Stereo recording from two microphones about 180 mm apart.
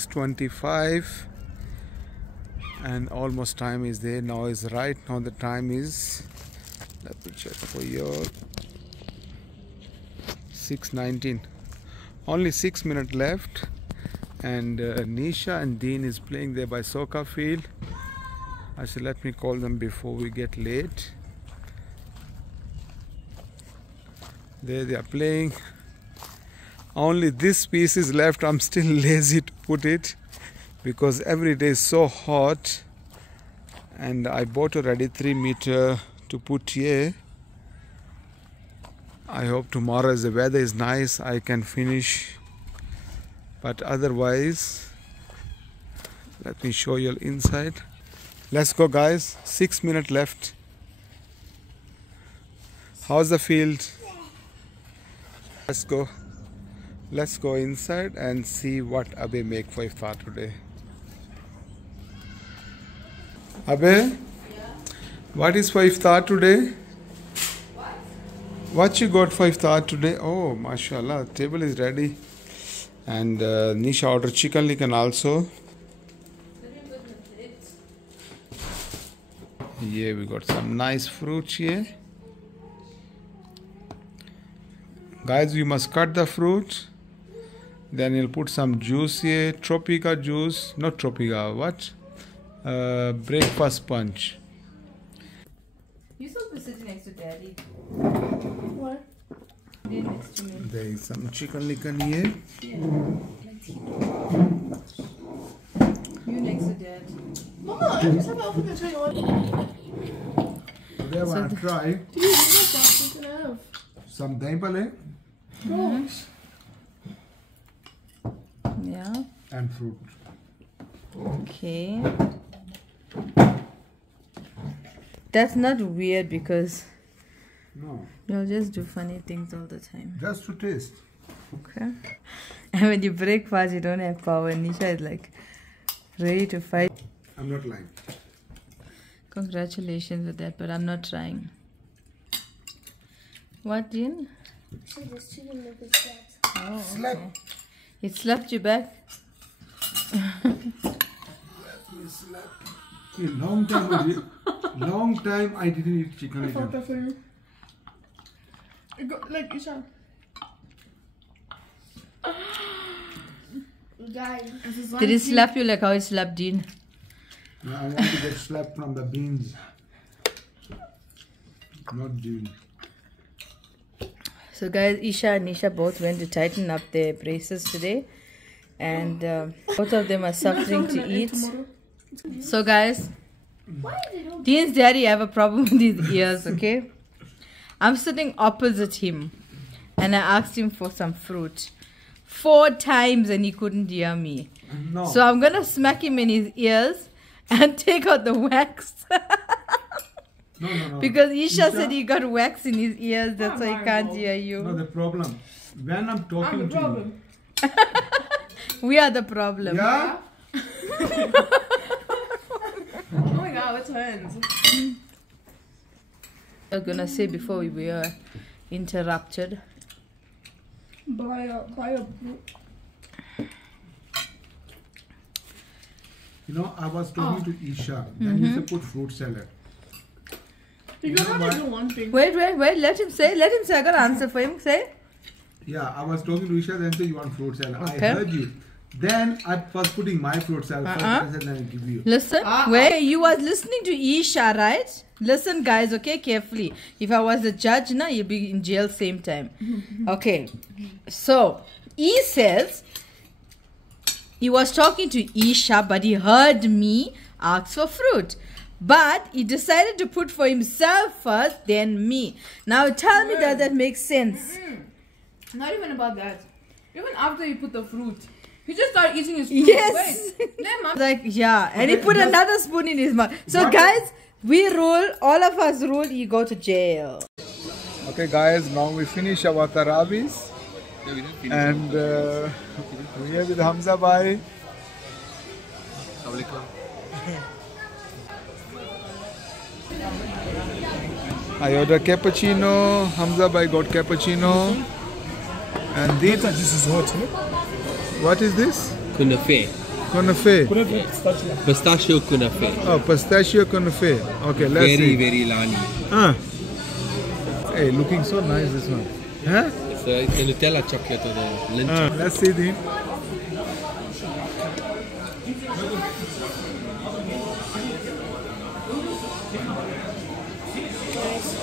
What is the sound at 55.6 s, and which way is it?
Speech, 5° right (ahead or behind).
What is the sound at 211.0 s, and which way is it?
Snicker, 10° left (ahead or behind).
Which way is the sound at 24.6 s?
5° right (ahead or behind).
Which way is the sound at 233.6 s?
30° right (ahead or behind).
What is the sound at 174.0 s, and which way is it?
Speech, centre (ahead or behind).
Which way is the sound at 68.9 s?
Centre (ahead or behind).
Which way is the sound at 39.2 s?
5° right (ahead or behind).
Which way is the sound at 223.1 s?
Centre (ahead or behind).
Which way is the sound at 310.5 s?
55° right (ahead or behind).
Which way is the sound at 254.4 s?
Centre (ahead or behind).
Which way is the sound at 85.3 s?
Centre (ahead or behind).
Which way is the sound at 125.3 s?
Centre (ahead or behind).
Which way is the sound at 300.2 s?
5° left (ahead or behind).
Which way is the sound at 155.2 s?
5° right (ahead or behind).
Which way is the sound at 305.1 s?
60° right (ahead or behind).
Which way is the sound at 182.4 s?
Centre (ahead or behind).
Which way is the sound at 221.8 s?
45° right (ahead or behind).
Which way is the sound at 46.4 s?
10° right (ahead or behind).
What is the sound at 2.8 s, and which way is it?
Speech, 15° right (ahead or behind).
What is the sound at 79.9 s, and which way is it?
Speech, centre (ahead or behind).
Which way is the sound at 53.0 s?
5° right (ahead or behind).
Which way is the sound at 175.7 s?
20° right (ahead or behind).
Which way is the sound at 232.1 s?
10° right (ahead or behind).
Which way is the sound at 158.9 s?
50° right (ahead or behind).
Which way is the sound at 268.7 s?
35° left (ahead or behind).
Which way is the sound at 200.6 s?
Centre (ahead or behind).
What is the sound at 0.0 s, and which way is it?
Speech, 10° right (ahead or behind).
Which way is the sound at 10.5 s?
5° right (ahead or behind).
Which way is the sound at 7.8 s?
Centre (ahead or behind).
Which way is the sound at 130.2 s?
10° right (ahead or behind).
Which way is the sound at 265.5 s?
40° left (ahead or behind).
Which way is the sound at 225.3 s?
Centre (ahead or behind).